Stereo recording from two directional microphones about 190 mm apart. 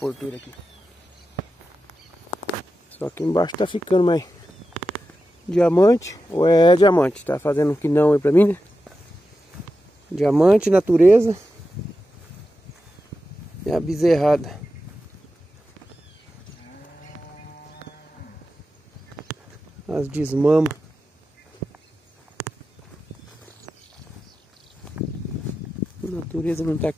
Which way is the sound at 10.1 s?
Centre (ahead or behind).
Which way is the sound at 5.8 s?
15° left (ahead or behind).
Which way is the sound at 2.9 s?
10° left (ahead or behind).